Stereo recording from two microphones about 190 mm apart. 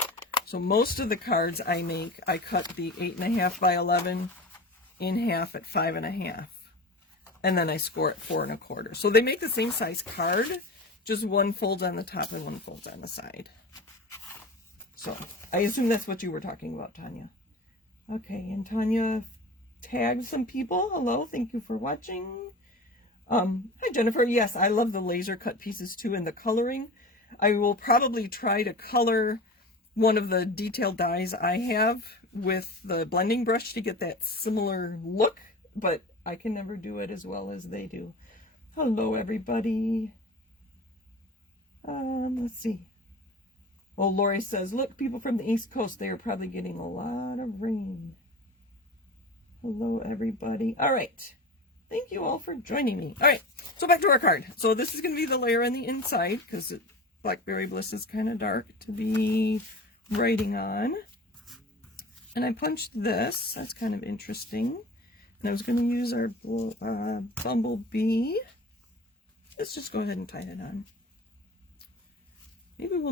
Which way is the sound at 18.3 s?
45° left (ahead or behind).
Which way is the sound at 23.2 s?
45° left (ahead or behind).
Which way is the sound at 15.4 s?
45° left (ahead or behind).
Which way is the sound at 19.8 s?
45° left (ahead or behind).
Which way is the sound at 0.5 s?
55° left (ahead or behind).